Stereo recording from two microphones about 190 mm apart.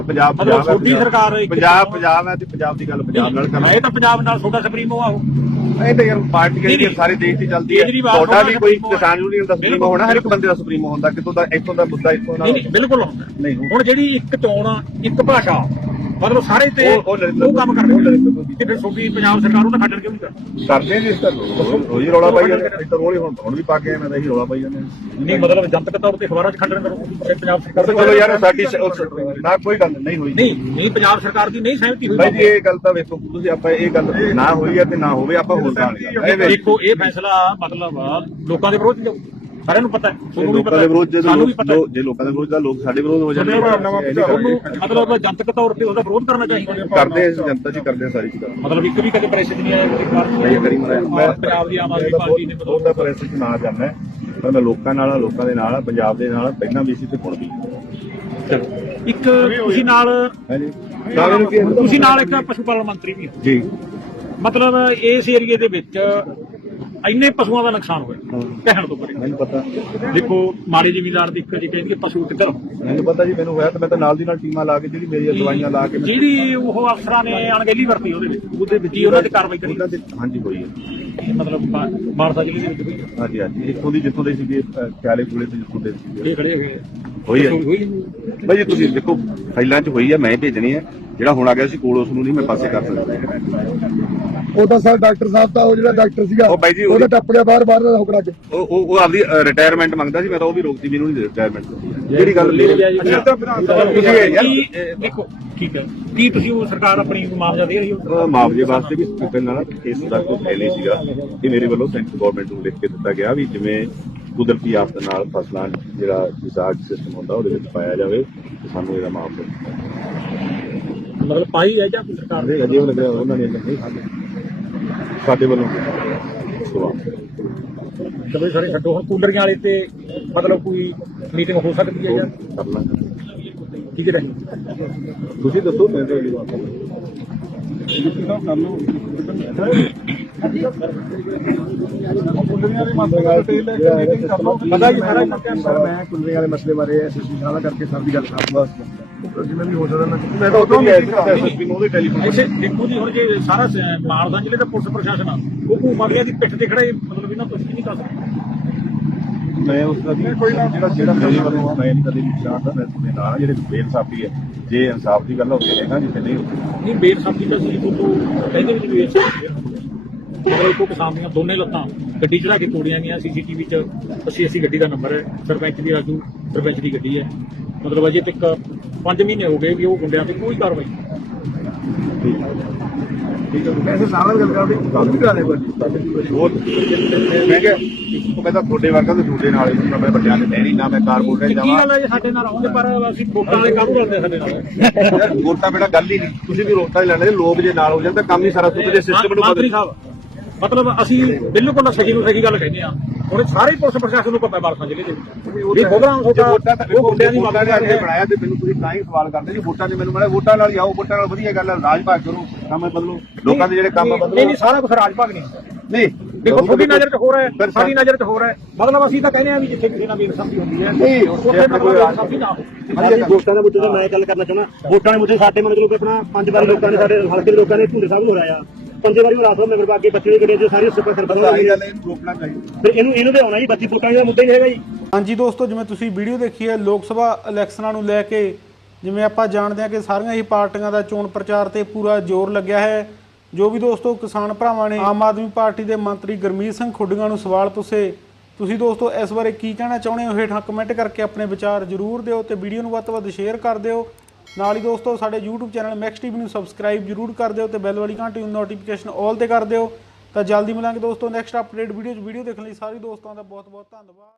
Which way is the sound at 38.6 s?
20° right (ahead or behind).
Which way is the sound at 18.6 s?
25° right (ahead or behind).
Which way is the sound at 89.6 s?
10° left (ahead or behind).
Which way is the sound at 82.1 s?
25° right (ahead or behind).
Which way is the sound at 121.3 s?
15° right (ahead or behind).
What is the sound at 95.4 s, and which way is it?
Speech, 55° right (ahead or behind).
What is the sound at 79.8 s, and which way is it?
Speech, centre (ahead or behind).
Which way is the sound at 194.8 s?
50° right (ahead or behind).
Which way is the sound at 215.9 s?
Centre (ahead or behind).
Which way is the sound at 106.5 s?
35° right (ahead or behind).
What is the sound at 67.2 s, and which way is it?
Speech, 45° right (ahead or behind).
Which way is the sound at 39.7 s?
30° right (ahead or behind).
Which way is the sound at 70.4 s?
30° right (ahead or behind).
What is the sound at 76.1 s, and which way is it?
Speech, 35° right (ahead or behind).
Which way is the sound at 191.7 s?
25° right (ahead or behind).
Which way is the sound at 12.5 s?
30° right (ahead or behind).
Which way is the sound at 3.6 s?
30° right (ahead or behind).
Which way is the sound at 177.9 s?
30° right (ahead or behind).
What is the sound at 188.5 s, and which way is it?
A man's voice, centre (ahead or behind).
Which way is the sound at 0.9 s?
25° right (ahead or behind).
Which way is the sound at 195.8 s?
Centre (ahead or behind).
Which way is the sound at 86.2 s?
35° right (ahead or behind).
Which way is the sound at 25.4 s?
20° right (ahead or behind).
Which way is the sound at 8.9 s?
Centre (ahead or behind).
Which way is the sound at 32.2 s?
Centre (ahead or behind).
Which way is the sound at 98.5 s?
Centre (ahead or behind).